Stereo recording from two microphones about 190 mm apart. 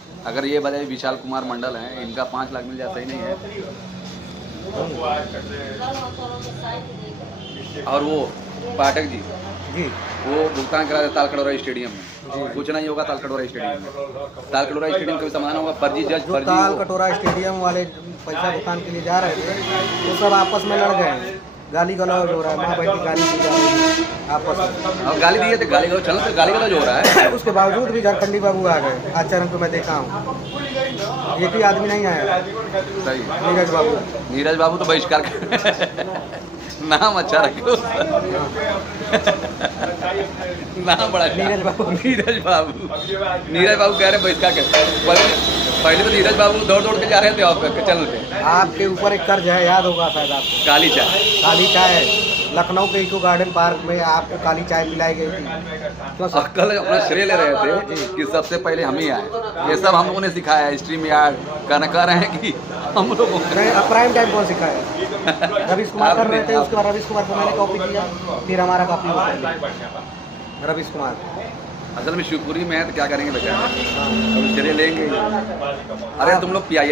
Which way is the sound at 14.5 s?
5° right (ahead or behind).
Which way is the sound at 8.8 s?
5° right (ahead or behind).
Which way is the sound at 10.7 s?
5° right (ahead or behind).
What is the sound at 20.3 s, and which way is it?
Speech, 10° left (ahead or behind).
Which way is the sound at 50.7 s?
5° right (ahead or behind).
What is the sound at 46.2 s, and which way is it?
Speech, 5° right (ahead or behind).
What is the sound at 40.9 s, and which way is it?
Speech, 5° right (ahead or behind).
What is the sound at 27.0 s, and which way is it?
Speech, 15° left (ahead or behind).